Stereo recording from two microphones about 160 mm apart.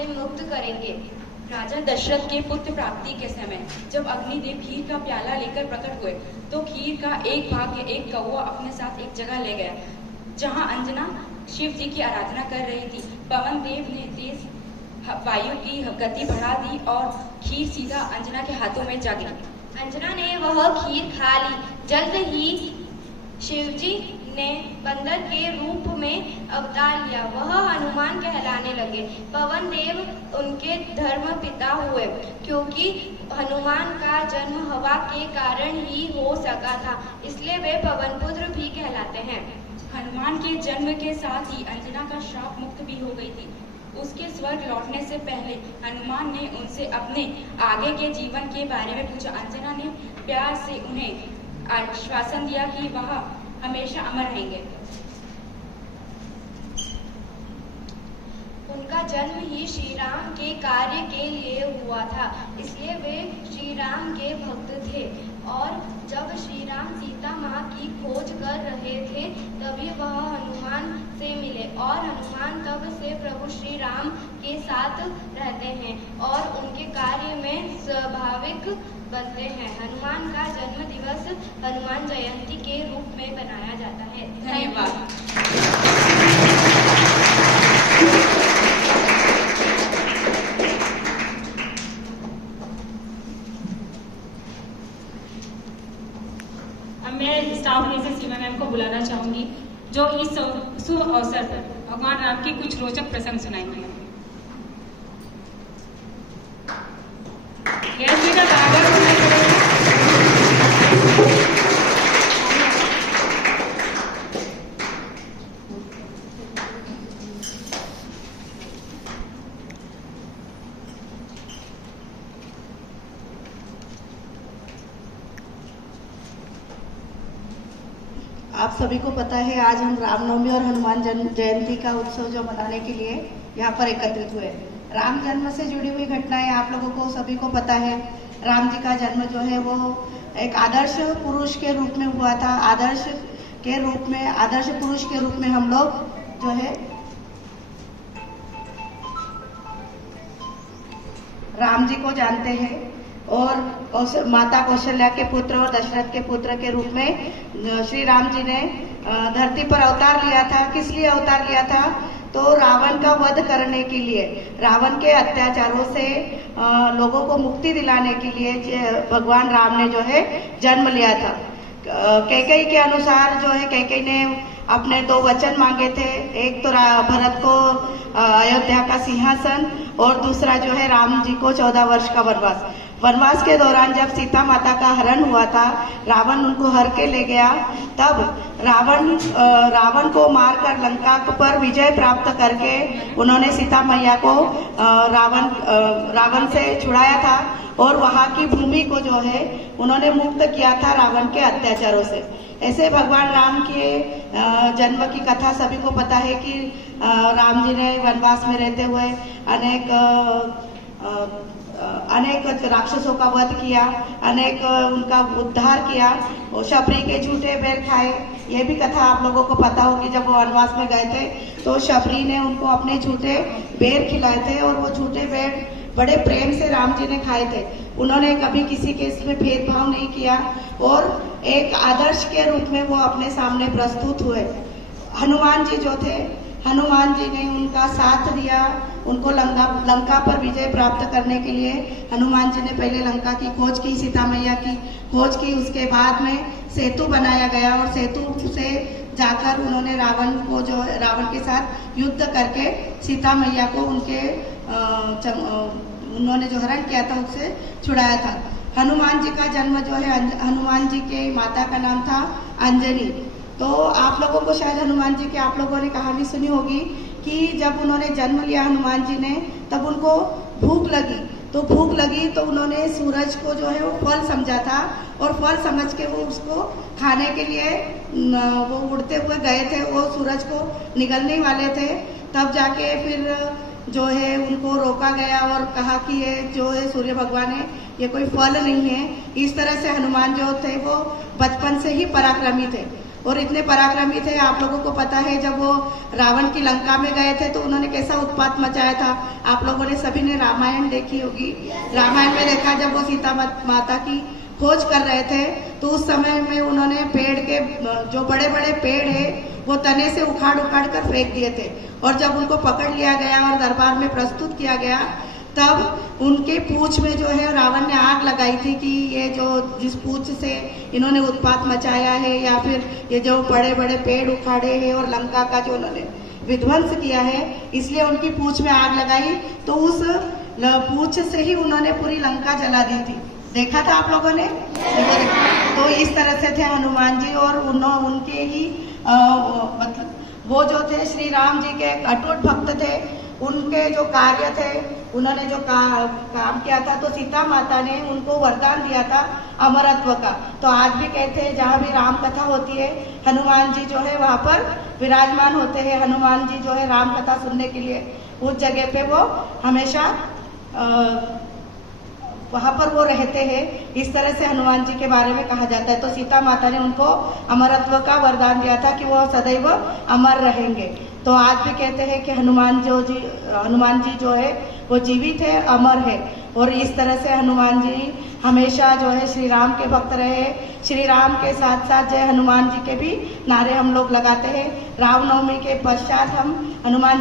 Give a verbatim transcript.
मुक्त करेंगे। राजा दशरथ के पुत्र प्राप्ति के समय जब अग्निदेव खीर का प्याला लेकर प्रकट हुए तो खीर का एक भाग एक कौवा अपने साथ एक जगह ले गया जहां अंजना शिव जी की आराधना कर रही थी। पवन देव ने तेज वायु की गति बढ़ा दी और खीर सीधा अंजना के हाथों में जा गिरी। अंजना ने वह खीर खा ली। जल्द ही शिवजी ने बंदर के रूप में अवतार लिया। वह हनुमान कहलाने लगे। पवन देव उनके धर्म पिता हुए क्योंकि हनुमान का जन्म हवा के कारण ही हो सका था, इसलिए वे पवन पुत्र भी कहलाते हैं। हनुमान के जन्म के साथ ही अंजना का श्राप मुक्त भी हो गई थी। उसके स्वर्ग लौटने से पहले हनुमान ने उनसे अपने आगे के जीवन के बारे में पूछा। अंजना ने प्यार से उन्हें आश्वासन दिया कि वह हमेशा अमर रहेंगे। उनका जन्म ही श्री राम के कार्य के लिए हुआ था, इसलिए वे श्री राम के भक्त थे। और जब श्री राम सीता माँ की खोज कर रहे थे तभी वह हनुमान से मिले और हनुमान तब से प्रभु श्री राम के साथ रहते हैं और उनके कार्य में स्वाभाविक बनते हैं। हनुमान का जन्म दिवस हनुमान जयंती के रूप में बनाया जाता है। धन्यवाद। अब मैं स्टाफ में से सीमा मैम को बुलाना चाहूंगी जो इस शुभ अवसर पर भगवान राम के कुछ रोचक प्रसंग सुनाएंगे। आप सभी को पता है आज हम रामनवमी और हनुमान जयंती का उत्सव जो मनाने के लिए यहाँ पर एकत्रित हुए। राम जन्म से जुड़ी हुई घटनाएं आप लोगों को सभी को पता है। राम जी का जन्म जो है वो एक आदर्श पुरुष के रूप में हुआ था। आदर्श के रूप में आदर्श पुरुष के रूप में हम लोग जो है राम जी को जानते हैं और माता कौशल्या के पुत्र और दशरथ के पुत्र के रूप में श्री राम जी ने धरती पर अवतार लिया था। किस लिए अवतार लिया था? तो रावण का वध करने के लिए, रावण के अत्याचारों से लोगों को मुक्ति दिलाने के लिए भगवान राम ने जो है जन्म लिया था। कैकेयी के अनुसार जो है कैकेयी ने अपने दो वचन मांगे थे, एक तो भरत को अयोध्या का सिंहासन और दूसरा जो है राम जी को चौदह वर्ष का वनवास। वनवास के दौरान जब सीता माता का हरण हुआ था, रावण उनको हर के ले गया, तब रावण रावण को मारकर लंका पर विजय प्राप्त करके उन्होंने सीता मैया को रावण रावण से छुड़ाया था और वहां की भूमि को जो है उन्होंने मुक्त किया था रावण के अत्याचारों से। ऐसे भगवान राम के जन्म की कथा सभी को पता है कि राम जी ने वनवास में रहते हुए अनेक अनेक राक्षसों का वध किया, अनेक उनका उद्धार किया। शबरी के झूठे बैल खाए, ये भी कथा आप लोगों को पता होगी। जब वो वनवास में गए थे तो शबरी ने उनको अपने झूठे बैल खिलाए थे और वो झूठे बैल बड़े प्रेम से राम जी ने खाए थे। उन्होंने कभी किसी के इसमें भेदभाव नहीं किया और एक आदर्श के रूप में वो अपने सामने प्रस्तुत हुए। हनुमान जी जो थे, हनुमान जी ने उनका साथ दिया, उनको लंका लंका पर विजय प्राप्त करने के लिए हनुमान जी ने पहले लंका की खोज की, सीता मैया की खोज की। उसके बाद में सेतु बनाया गया और सेतु से जाकर उन्होंने रावण को जो रावण के साथ युद्ध करके सीता मैया को उनके आ, उन्होंने जो हरण किया था उससे छुड़ाया था। हनुमान जी का जन्म जो है, हनुमान जी के माता का नाम था अंजनी। तो आप लोगों को शायद हनुमान जी की आप लोगों ने कहानी सुनी होगी कि जब उन्होंने जन्म लिया हनुमान जी ने, तब उनको भूख लगी। तो भूख लगी तो उन्होंने सूरज को जो है वो फल समझा था और फल समझ के वो उसको खाने के लिए वो उड़ते हुए गए थे। वो सूरज को निगलने वाले थे, तब जाके फिर जो है उनको रोका गया और कहा कि ये जो है सूर्य भगवान है, ये कोई फल नहीं है। इस तरह से हनुमान जो थे वो बचपन से ही पराक्रमी थे और इतने पराक्रमी थे। आप लोगों को पता है जब वो रावण की लंका में गए थे तो उन्होंने कैसा उत्पात मचाया था। आप लोगों ने सभी ने रामायण देखी होगी। रामायण में देखा जब वो सीता माता की खोज कर रहे थे तो उस समय में उन्होंने पेड़ के जो बड़े बड़े पेड़ है वो तने से उखाड़ उखाड़ कर फेंक दिए थे और जब उनको पकड़ लिया गया और दरबार में प्रस्तुत किया गया तब उनके पूंछ में जो है रावण ने आग लगाई थी कि ये जो जिस पूंछ से इन्होंने उत्पात मचाया है या फिर ये जो बड़े बड़े पेड़ उखाड़े हैं और लंका का जो उन्होंने विध्वंस किया है, इसलिए उनकी पूंछ में आग लगाई। तो उस पूंछ से ही उन्होंने पूरी लंका जला दी थी। देखा था आप लोगों ने? तो इस तरह से थे हनुमान जी और उन्होंने उनके ही मतलब वो जो थे श्री राम जी के अटूट भक्त थे। उनके जो कार्य थे, उन्होंने जो का, काम किया था तो सीता माता ने उनको वरदान दिया था अमरत्व का। तो आज भी कहते हैं जहाँ भी राम कथा होती है हनुमान जी जो है वहाँ पर विराजमान होते हैं। हनुमान जी जो है राम कथा सुनने के लिए उस जगह पे वो हमेशा वहाँ पर वो रहते हैं। इस तरह से हनुमान जी के बारे में कहा जाता है। तो सीता माता ने उनको अमरत्व का वरदान दिया था कि वो सदैव अमर रहेंगे। तो आज भी कहते हैं कि हनुमान जो जी हनुमान जी जो है वो जीवित है, अमर है। और इस तरह से हनुमान जी हमेशा जो है श्री राम के भक्त रहे। श्री राम के साथ साथ जय हनुमान जी के भी नारे हम लोग लगाते हैं। रामनवमी के पश्चात हम हनुमान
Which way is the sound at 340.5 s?
35° left (ahead or behind).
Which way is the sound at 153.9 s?
65° left (ahead or behind).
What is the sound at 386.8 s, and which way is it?
A woman's voice, 40° left (ahead or behind).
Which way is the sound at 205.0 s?
45° left (ahead or behind).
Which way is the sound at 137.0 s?
60° left (ahead or behind).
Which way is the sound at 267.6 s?
50° left (ahead or behind).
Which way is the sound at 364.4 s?
40° left (ahead or behind).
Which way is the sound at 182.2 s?
50° left (ahead or behind).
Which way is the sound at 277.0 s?
65° left (ahead or behind).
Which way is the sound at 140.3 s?
60° left (ahead or behind).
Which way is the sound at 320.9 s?
60° left (ahead or behind).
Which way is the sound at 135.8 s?
60° left (ahead or behind).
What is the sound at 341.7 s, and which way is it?
A woman's voice, 40° left (ahead or behind).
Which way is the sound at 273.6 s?
65° left (ahead or behind).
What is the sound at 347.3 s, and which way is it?
A woman's voice, 40° left (ahead or behind).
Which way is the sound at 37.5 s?
90° left.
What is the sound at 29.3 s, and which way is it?
A woman's voice, 85° left.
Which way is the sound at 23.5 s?
90° left.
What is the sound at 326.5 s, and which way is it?
A woman's voice, 55° left (ahead or behind).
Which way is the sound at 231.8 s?
55° left (ahead or behind).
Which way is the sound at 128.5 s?
55° left (ahead or behind).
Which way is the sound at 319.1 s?
60° left (ahead or behind).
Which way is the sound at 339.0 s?
40° left (ahead or behind).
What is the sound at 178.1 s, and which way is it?
Speech, 55° left (ahead or behind).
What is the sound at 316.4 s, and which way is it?
A woman's voice, 65° left (ahead or behind).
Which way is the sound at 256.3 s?
65° left (ahead or behind).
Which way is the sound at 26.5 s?
90° left.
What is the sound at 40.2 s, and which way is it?
A woman's voice, 90° left.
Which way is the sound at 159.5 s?
60° left (ahead or behind).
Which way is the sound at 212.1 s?
45° left (ahead or behind).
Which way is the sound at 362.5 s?
40° left (ahead or behind).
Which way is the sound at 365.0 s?
40° left (ahead or behind).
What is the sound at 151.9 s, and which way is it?
A woman's voice, 75° left (ahead or behind).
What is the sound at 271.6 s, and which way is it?
A woman's voice, 60° left (ahead or behind).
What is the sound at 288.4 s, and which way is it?
A woman's voice, 60° left (ahead or behind).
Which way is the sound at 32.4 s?
90° left.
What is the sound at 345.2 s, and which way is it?
A woman's voice, 30° left (ahead or behind).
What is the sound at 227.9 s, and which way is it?
A woman's voice, 55° left (ahead or behind).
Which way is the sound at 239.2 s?
55° left (ahead or behind).